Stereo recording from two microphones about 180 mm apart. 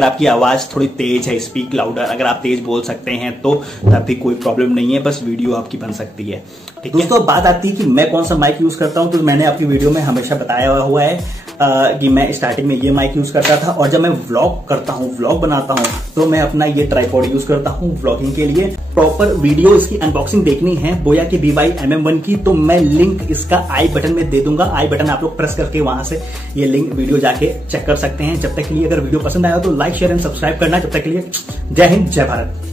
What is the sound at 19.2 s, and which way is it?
Speech, 5° right (ahead or behind).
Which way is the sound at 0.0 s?
5° left (ahead or behind).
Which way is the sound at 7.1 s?
15° right (ahead or behind).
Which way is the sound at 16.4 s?
15° right (ahead or behind).